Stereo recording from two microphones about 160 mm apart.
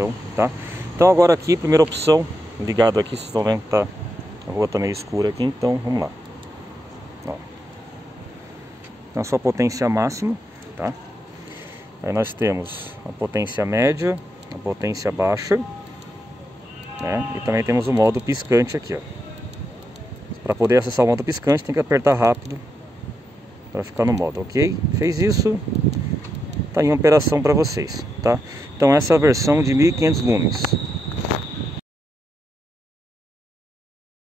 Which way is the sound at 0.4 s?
15° right (ahead or behind).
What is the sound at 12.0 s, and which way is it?
Speech, 15° right (ahead or behind).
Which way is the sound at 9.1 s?
20° right (ahead or behind).